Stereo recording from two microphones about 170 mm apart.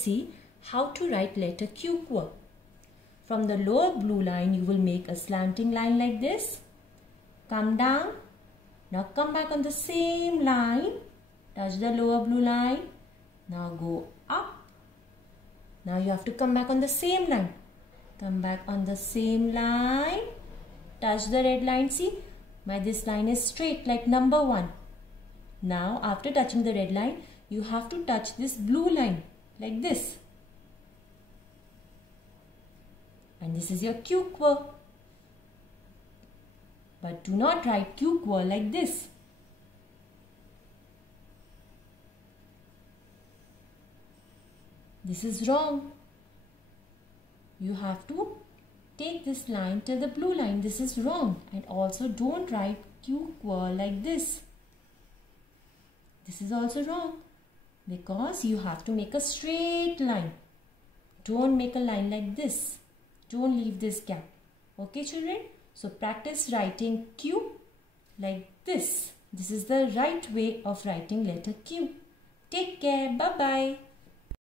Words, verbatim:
see how to write letter Q Q. From the lower blue line, you will make a slanting line like this. Come down. Now come back on the same line. Touch the lower blue line. Now go up. Now you have to come back on the same line. Come back on the same line. Touch the red line. See, my this line is straight like number one. Now after touching the red line, you have to touch this blue line like this. And this is your Q Q. But do not write Q Q like this. This is wrong. You have to take this line till the blue line. This is wrong. And also don't write Q Q like this. This is also wrong. Because you have to make a straight line. Don't make a line like this. Don't leave this gap. Okay, children? So practice writing Q like this. This is the right way of writing letter Q. Take care. Bye-bye.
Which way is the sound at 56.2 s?
30° left (ahead or behind).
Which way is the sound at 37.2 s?
35° left (ahead or behind).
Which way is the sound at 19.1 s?
35° left (ahead or behind).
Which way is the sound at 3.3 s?
35° left (ahead or behind).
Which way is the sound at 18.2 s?
40° left (ahead or behind).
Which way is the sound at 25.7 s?
30° left (ahead or behind).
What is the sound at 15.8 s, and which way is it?
Speech, 35° left (ahead or behind).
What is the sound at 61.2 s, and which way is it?
A woman's voice, 30° left (ahead or behind).